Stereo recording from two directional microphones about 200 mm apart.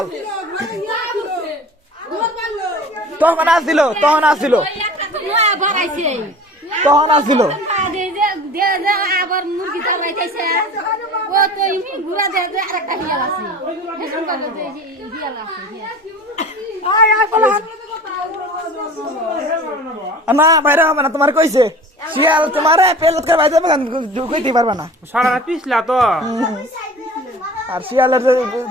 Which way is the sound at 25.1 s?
5° right (ahead or behind).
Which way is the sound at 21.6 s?
25° right (ahead or behind).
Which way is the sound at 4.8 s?
30° right (ahead or behind).